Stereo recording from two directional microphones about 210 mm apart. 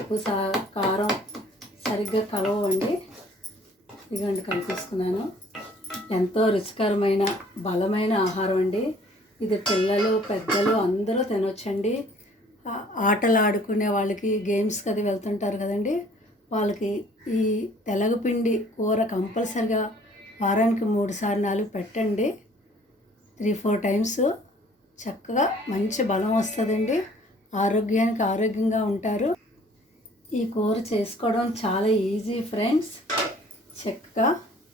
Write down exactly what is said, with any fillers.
ఉప్పు సా కారం సరిగ్గా కలవండి. ఇదిగోండి కలిపేసుకున్నాను. ఎంతో రుచికరమైన బలమైన ఆహారం అండి. ఇది పిల్లలు పెద్దలు అందరూ తినొచ్చండి. ఆటలు ఆడుకునే వాళ్ళకి గేమ్స్కి అది వెళ్తుంటారు కదండి, వాళ్ళకి ఈ తెలగపిండి కూర కంపల్సరిగా వారానికి మూడు సార్లు నాలుగు పెట్టండి. త్రీ ఫోర్ టైమ్స్ చక్కగా మంచి బలం వస్తుందండి. ఆరోగ్యానికి ఆరోగ్యంగా ఉంటారు. ఈ కూర చేసుకోవడం చాలా ఈజీ ఫ్రెండ్స్. చక్కగా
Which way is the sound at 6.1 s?
25° left (ahead or behind).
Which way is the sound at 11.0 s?
30° left (ahead or behind).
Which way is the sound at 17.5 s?
35° left (ahead or behind).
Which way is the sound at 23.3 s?
35° left (ahead or behind).